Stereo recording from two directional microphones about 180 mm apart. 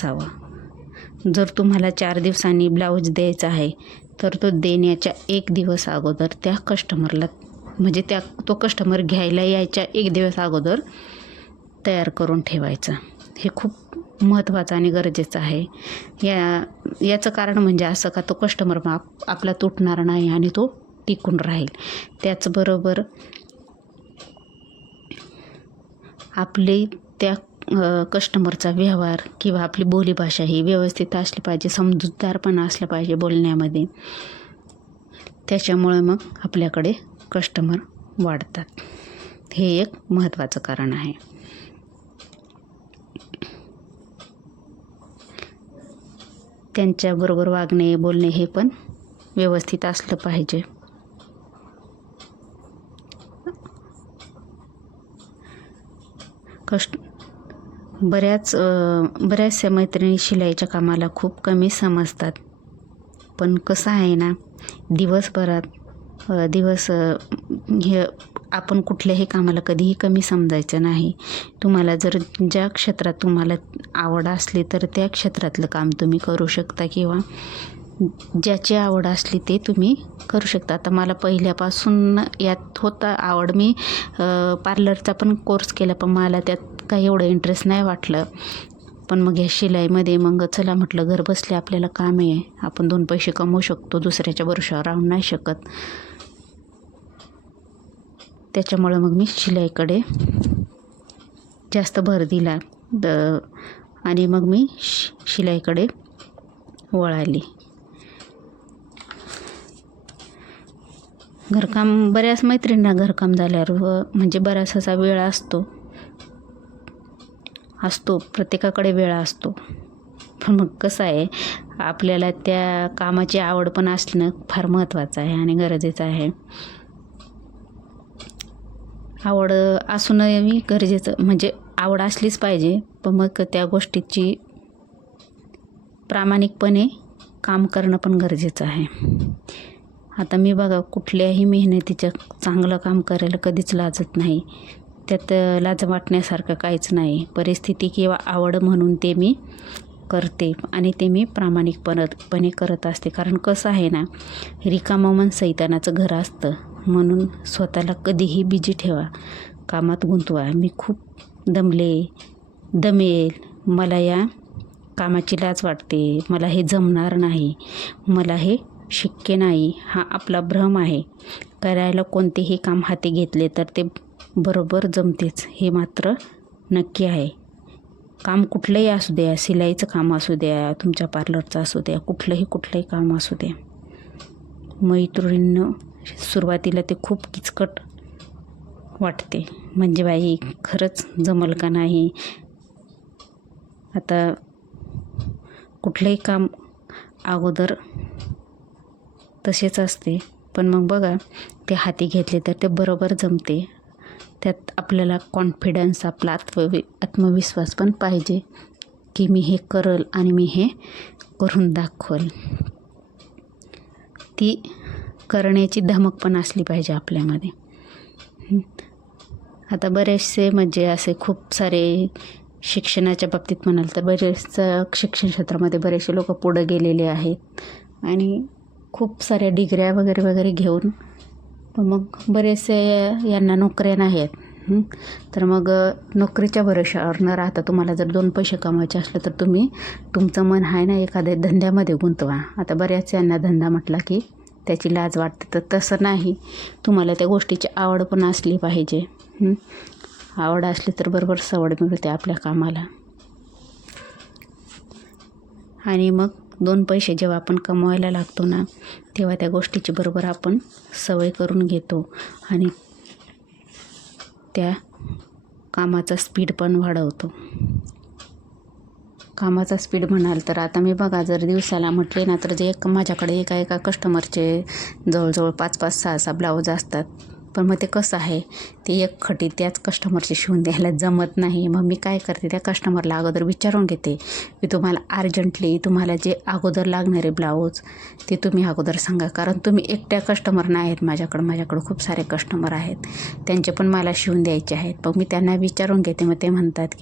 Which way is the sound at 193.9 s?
45° right (ahead or behind).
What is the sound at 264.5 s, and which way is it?
Speech, 45° right (ahead or behind).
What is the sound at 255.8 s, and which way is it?
Speech, 45° right (ahead or behind).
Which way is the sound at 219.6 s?
40° right (ahead or behind).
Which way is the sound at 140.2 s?
45° right (ahead or behind).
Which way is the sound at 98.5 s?
50° right (ahead or behind).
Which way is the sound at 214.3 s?
45° right (ahead or behind).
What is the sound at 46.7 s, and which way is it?
Speech, 45° right (ahead or behind).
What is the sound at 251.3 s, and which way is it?
Speech, 25° right (ahead or behind).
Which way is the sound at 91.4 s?
45° right (ahead or behind).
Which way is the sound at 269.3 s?
25° right (ahead or behind).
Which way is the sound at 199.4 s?
50° right (ahead or behind).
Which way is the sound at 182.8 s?
40° right (ahead or behind).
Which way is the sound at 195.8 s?
50° right (ahead or behind).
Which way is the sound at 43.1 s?
45° right (ahead or behind).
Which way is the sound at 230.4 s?
30° right (ahead or behind).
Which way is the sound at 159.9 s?
40° right (ahead or behind).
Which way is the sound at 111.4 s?
45° right (ahead or behind).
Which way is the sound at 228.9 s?
30° right (ahead or behind).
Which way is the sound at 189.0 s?
45° right (ahead or behind).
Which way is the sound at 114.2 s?
45° right (ahead or behind).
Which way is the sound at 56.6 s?
55° right (ahead or behind).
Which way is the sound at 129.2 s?
45° right (ahead or behind).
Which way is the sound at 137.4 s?
40° right (ahead or behind).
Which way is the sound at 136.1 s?
40° right (ahead or behind).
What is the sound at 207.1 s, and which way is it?
Speech, 25° right (ahead or behind).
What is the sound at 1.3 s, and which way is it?
Speech, 50° right (ahead or behind).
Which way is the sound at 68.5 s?
50° right (ahead or behind).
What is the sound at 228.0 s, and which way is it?
A woman's voice, 40° right (ahead or behind).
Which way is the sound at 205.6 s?
40° right (ahead or behind).